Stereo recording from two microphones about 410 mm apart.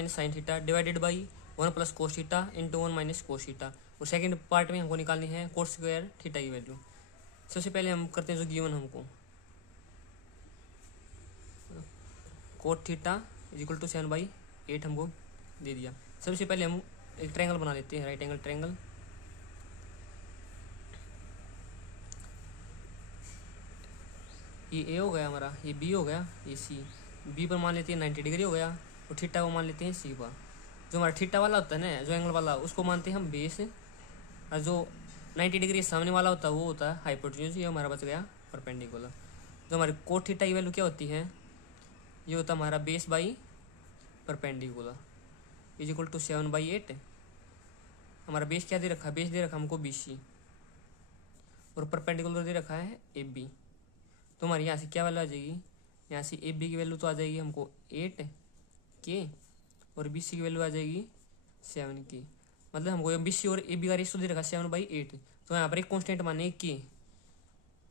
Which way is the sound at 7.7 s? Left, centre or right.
Centre.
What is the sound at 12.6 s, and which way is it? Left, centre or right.
Speech, left.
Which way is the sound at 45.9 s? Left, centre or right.
Centre.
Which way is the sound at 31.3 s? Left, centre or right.
Centre.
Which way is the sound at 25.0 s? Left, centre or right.
Left.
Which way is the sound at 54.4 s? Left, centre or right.
Centre.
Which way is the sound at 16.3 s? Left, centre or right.
Centre.